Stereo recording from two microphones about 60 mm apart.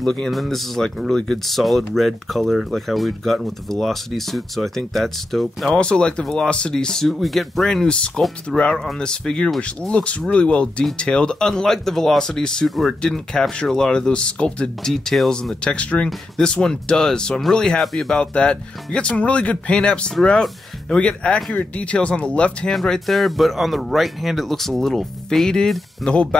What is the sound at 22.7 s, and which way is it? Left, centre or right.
Speech, centre.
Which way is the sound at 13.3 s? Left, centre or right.
Centre.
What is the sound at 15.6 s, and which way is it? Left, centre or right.
Speech, left.